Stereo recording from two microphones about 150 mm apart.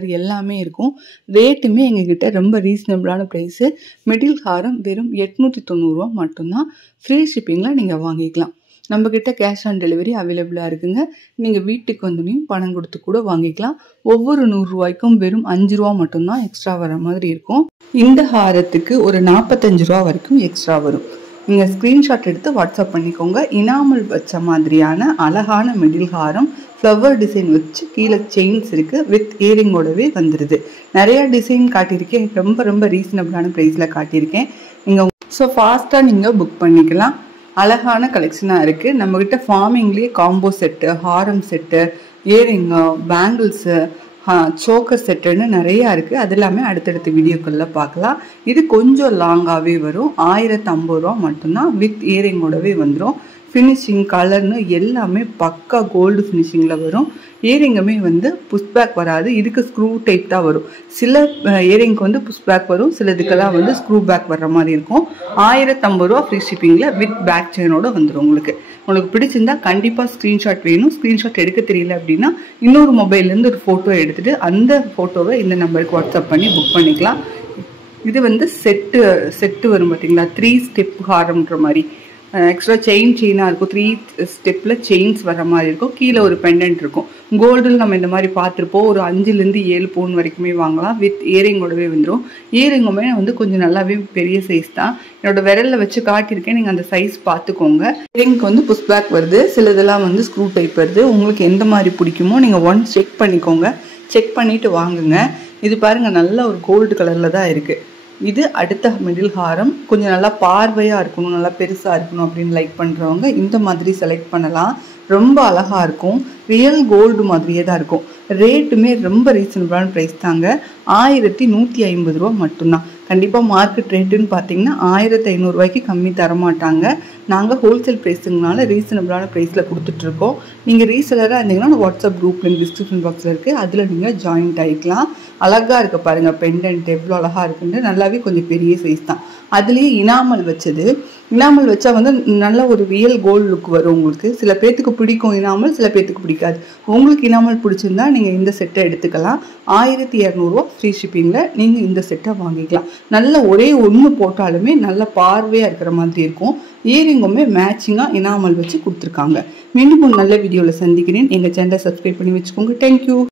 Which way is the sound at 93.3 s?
5° right (ahead or behind).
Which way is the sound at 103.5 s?
5° right (ahead or behind).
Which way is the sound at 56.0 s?
5° right (ahead or behind).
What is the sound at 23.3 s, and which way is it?
Speech, 15° right (ahead or behind).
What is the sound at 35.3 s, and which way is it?
A woman's voice, 40° right (ahead or behind).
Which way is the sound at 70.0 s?
15° right (ahead or behind).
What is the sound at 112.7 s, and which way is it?
Speech, 25° right (ahead or behind).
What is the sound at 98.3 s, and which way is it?
Speech, 25° right (ahead or behind).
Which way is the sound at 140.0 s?
25° right (ahead or behind).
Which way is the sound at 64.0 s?
20° right (ahead or behind).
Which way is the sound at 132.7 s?
35° right (ahead or behind).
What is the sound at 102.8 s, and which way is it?
Speech, 25° right (ahead or behind).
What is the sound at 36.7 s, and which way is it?
Speech, 15° right (ahead or behind).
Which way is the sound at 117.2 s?
15° right (ahead or behind).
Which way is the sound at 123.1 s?
15° right (ahead or behind).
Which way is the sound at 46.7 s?
25° right (ahead or behind).